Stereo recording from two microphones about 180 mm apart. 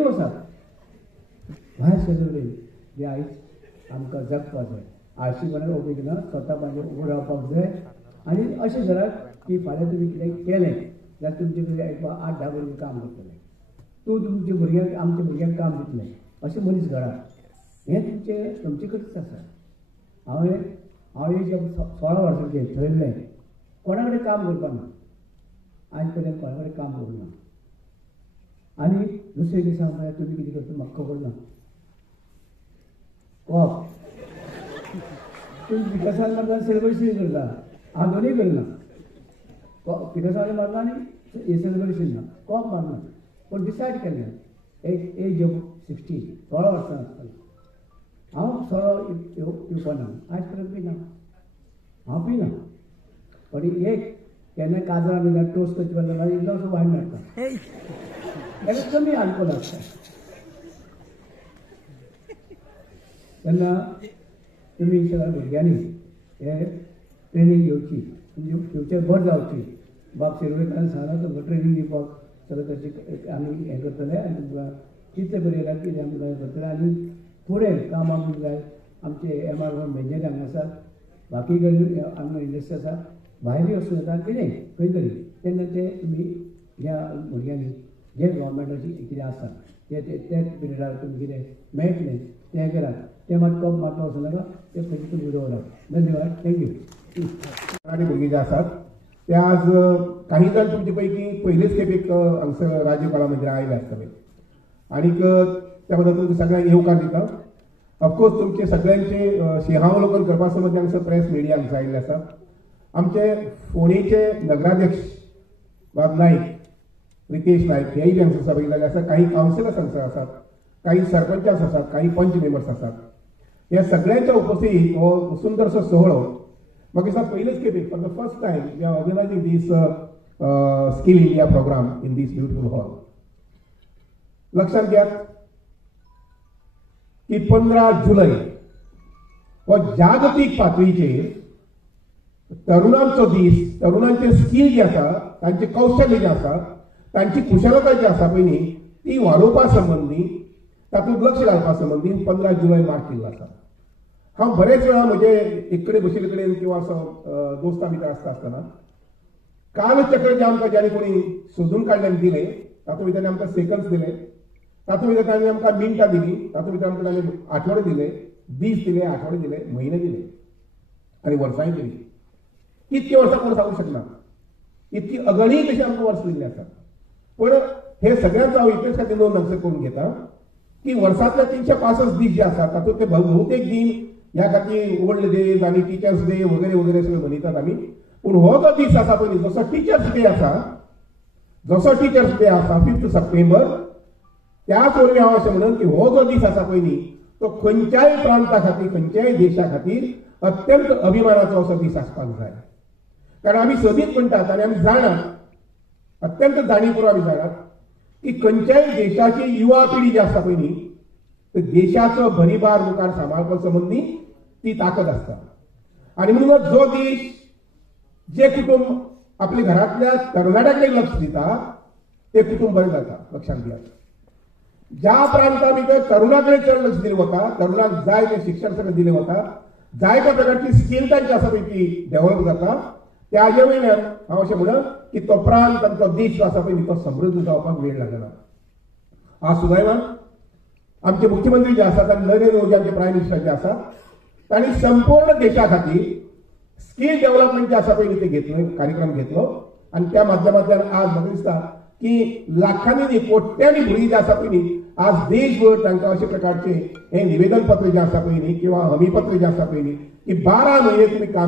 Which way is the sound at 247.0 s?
40° right (ahead or behind).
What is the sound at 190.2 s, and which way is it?
A man's voice, 35° right (ahead or behind).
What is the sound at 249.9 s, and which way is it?
A man's voice, 40° right (ahead or behind).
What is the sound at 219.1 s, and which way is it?
A man's voice, 35° right (ahead or behind).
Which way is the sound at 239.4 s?
40° right (ahead or behind).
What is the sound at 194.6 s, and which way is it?
A man's voice, 40° right (ahead or behind).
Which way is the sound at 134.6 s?
40° right (ahead or behind).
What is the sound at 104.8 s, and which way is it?
A man's voice, 40° right (ahead or behind).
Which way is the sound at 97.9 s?
40° right (ahead or behind).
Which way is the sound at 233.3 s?
35° right (ahead or behind).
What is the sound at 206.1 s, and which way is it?
A man's voice, 35° right (ahead or behind).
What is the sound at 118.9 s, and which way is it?
A man's voice, 40° right (ahead or behind).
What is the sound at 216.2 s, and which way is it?
A man's voice, 35° right (ahead or behind).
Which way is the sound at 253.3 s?
35° right (ahead or behind).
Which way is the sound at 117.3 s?
40° right (ahead or behind).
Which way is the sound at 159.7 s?
40° right (ahead or behind).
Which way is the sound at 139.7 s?
35° right (ahead or behind).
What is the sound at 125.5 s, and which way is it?
A man's voice, 40° right (ahead or behind).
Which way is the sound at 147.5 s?
55° right (ahead or behind).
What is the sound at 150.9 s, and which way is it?
A man's voice, 35° right (ahead or behind).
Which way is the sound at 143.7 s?
40° right (ahead or behind).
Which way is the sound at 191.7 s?
40° right (ahead or behind).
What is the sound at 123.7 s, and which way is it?
A man's voice, 40° right (ahead or behind).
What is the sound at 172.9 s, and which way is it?
A man's voice, 40° right (ahead or behind).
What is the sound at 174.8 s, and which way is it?
A man's voice, 40° right (ahead or behind).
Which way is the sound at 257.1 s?
40° right (ahead or behind).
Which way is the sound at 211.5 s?
35° right (ahead or behind).